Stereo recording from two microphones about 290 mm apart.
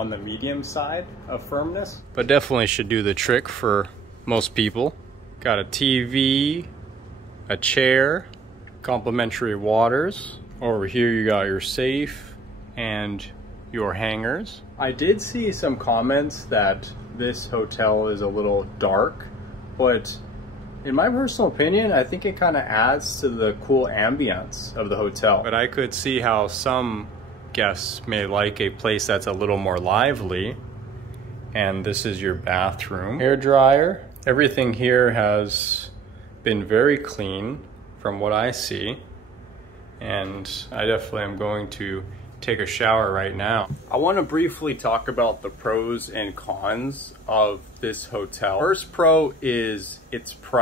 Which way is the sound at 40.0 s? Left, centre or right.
Centre.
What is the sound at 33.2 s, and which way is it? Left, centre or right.
Speech, right.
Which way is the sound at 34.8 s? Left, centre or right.
Centre.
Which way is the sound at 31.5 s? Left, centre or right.
Centre.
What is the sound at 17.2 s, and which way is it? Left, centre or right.
Speech, centre.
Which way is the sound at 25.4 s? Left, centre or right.
Centre.